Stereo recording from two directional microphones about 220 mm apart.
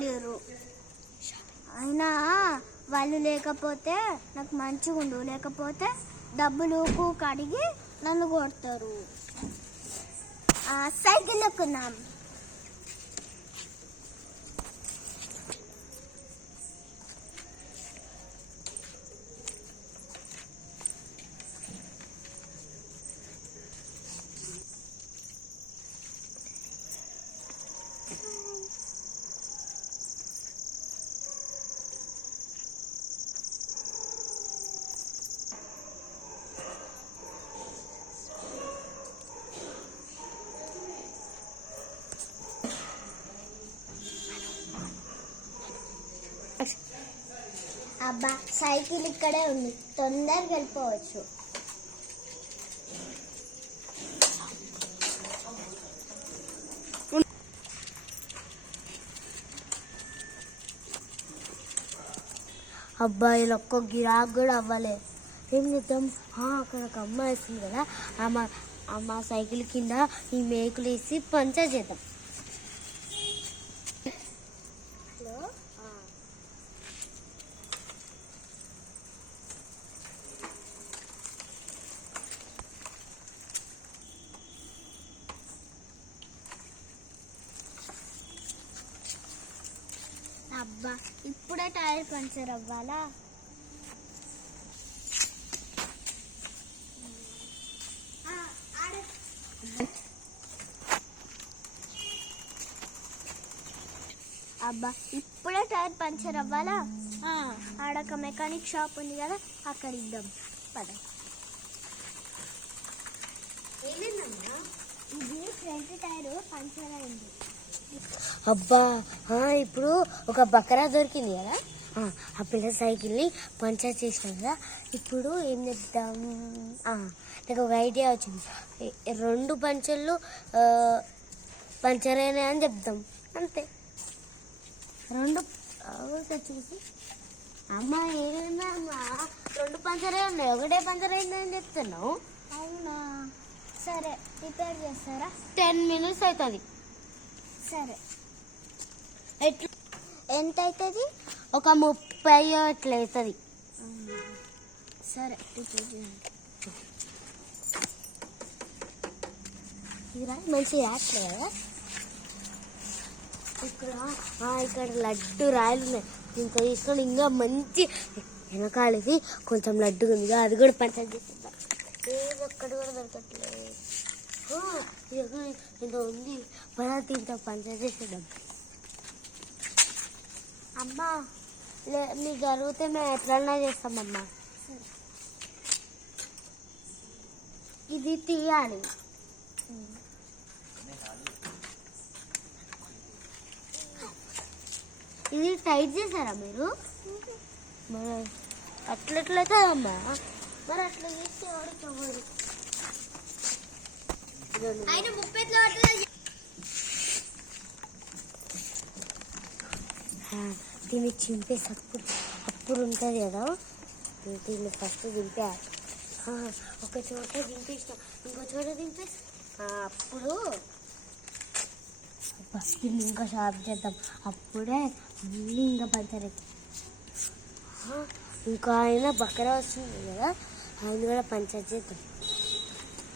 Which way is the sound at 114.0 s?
35° left (ahead or behind).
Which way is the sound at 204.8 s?
45° left (ahead or behind).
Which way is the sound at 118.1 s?
20° left (ahead or behind).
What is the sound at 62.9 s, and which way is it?
Speech, 10° left (ahead or behind).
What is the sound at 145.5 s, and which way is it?
Speech, 35° left (ahead or behind).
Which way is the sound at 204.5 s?
25° left (ahead or behind).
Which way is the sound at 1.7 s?
10° left (ahead or behind).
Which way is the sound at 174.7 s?
20° left (ahead or behind).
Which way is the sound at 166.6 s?
20° right (ahead or behind).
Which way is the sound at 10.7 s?
10° left (ahead or behind).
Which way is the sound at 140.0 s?
5° left (ahead or behind).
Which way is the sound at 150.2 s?
15° left (ahead or behind).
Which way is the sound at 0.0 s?
5° left (ahead or behind).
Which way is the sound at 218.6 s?
Centre (ahead or behind).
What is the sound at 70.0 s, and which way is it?
A woman's voice, centre (ahead or behind).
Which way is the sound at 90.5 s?
50° right (ahead or behind).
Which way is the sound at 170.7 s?
40° left (ahead or behind).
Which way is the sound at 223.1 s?
10° left (ahead or behind).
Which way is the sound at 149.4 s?
30° left (ahead or behind).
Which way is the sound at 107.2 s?
25° right (ahead or behind).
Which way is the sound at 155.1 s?
45° right (ahead or behind).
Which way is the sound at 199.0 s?
5° right (ahead or behind).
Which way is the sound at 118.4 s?
25° left (ahead or behind).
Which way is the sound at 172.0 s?
5° left (ahead or behind).